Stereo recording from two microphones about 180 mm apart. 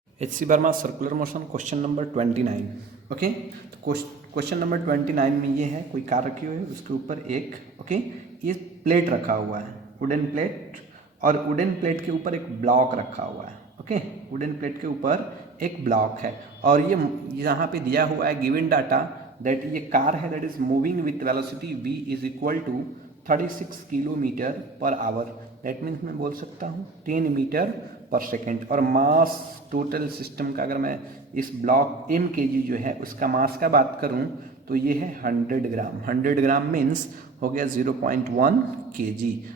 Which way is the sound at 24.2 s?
50° right (ahead or behind).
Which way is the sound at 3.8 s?
60° right (ahead or behind).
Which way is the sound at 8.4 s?
50° right (ahead or behind).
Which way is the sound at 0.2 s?
45° right (ahead or behind).